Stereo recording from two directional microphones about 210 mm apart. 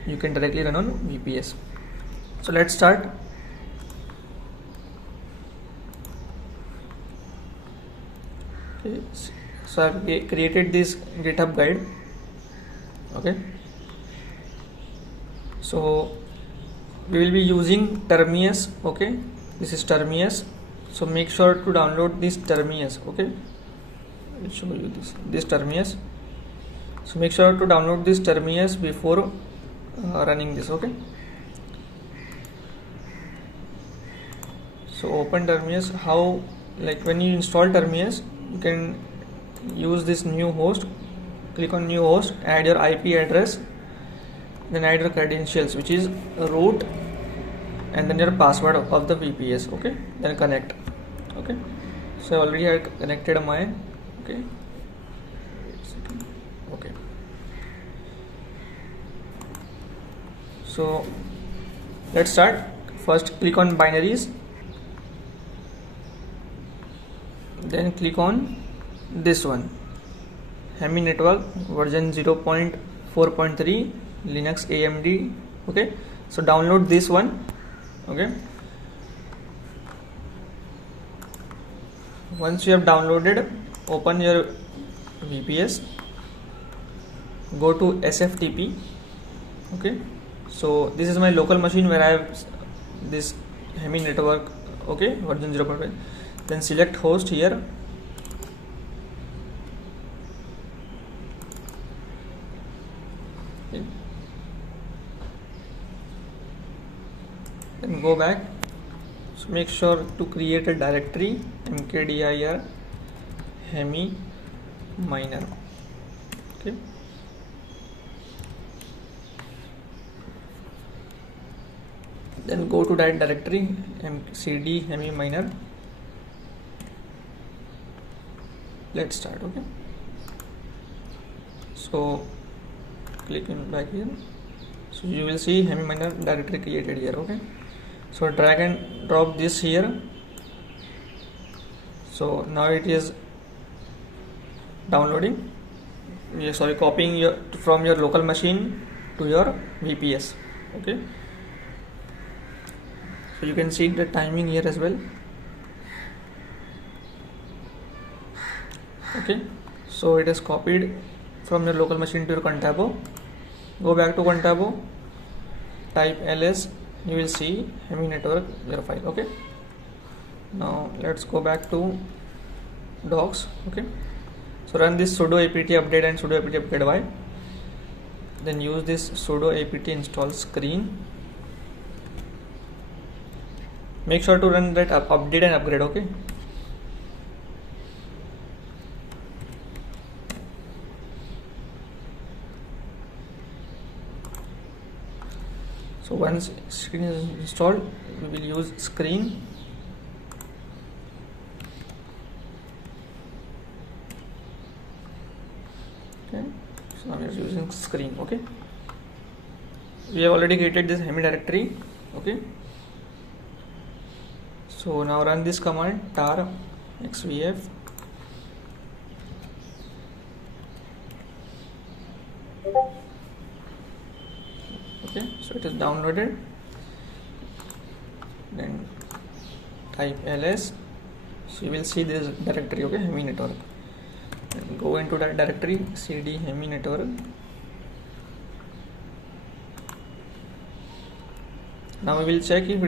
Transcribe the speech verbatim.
you can directly run on V P S. So let's start. Okay. So I've created this GitHub guide. Okay. So we will be using Termius. Okay. This is Termius. So make sure to download this Termius. Okay. I'll show you this. This Termius. So make sure to download this Termius before uh, running this. Okay. So open Termius. How, like when you install Termius, you can use this new host. Click on new host, add your I P address, then add your credentials, which is root and then your password of the V P S. Okay, then connect. Okay, so I already had connected mine. Okay, okay. So let's start. First click on binaries, then click on this one, Hemi network version zero point four point three Linux A M D. Okay, so download this one. Okay, once you have downloaded, open your V P S, go to S F T P. Okay, so this is my local machine where I have this Hemi network. Okay, version zero point five. Then select host here. Okay. Then go back. So make sure to create a directory mkdir hemi miner. Okay. Then go to that directory cd hemi miner. Let's start. Okay, so click in back here. So you will see Hemi miner directory created here. Okay, so drag and drop this here. So now it is downloading. Yeah, sorry, copying your from your local machine to your V P S. Okay, so you can see the timing here as well. Okay, so it is copied from your local machine to your Contabo. Go back to Contabo, type ls, you will see Hemi network your file. Okay, now let's go back to docs. Okay, so run this sudo apt update and sudo apt update y, then use this sudo apt install screen. Make sure to run that up update and upgrade. Okay, so once screen is installed, we will use screen. Okay, so now we are using screen. Okay, we have already created this Hemi directory. Okay, so now run this command tar xvf okay, so it is downloaded. Then type ls, so you will see this directory. Okay, Hemi network, and go into that directory cd Hemi network. Now we will check if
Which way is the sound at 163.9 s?
20° right (ahead or behind).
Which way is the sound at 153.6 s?
25° right (ahead or behind).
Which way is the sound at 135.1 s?
20° right (ahead or behind).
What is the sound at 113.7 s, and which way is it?
Speech, 20° right (ahead or behind).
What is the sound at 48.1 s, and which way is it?
Speech, 20° right (ahead or behind).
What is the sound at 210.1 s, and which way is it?
Speech, 25° right (ahead or behind).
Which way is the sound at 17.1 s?
20° right (ahead or behind).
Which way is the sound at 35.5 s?
20° right (ahead or behind).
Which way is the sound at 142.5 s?
20° right (ahead or behind).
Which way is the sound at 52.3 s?
20° right (ahead or behind).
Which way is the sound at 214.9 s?
20° right (ahead or behind).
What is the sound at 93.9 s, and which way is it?
Speech, 20° right (ahead or behind).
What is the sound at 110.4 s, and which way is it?
Speech, 20° right (ahead or behind).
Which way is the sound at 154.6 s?
20° right (ahead or behind).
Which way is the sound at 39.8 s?
20° right (ahead or behind).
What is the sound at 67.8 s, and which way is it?
Speech, 20° right (ahead or behind).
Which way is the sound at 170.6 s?
20° right (ahead or behind).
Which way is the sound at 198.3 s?
20° right (ahead or behind).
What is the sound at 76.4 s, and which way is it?
Speech, 15° right (ahead or behind).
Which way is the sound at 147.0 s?
20° right (ahead or behind).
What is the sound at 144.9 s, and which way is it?
Speech, 20° right (ahead or behind).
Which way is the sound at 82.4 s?
20° right (ahead or behind).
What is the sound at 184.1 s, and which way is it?
Speech, 20° right (ahead or behind).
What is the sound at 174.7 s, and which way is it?
Speech, 20° right (ahead or behind).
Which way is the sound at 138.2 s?
20° right (ahead or behind).